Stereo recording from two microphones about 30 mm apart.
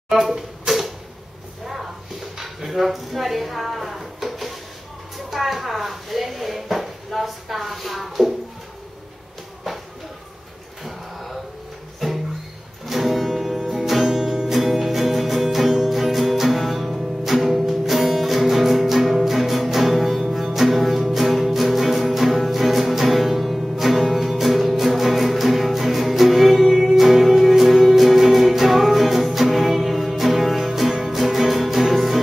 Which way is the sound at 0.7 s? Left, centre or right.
Centre.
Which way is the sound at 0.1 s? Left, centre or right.
Centre.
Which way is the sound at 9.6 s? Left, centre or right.
Centre.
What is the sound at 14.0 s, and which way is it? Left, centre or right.
Music, centre.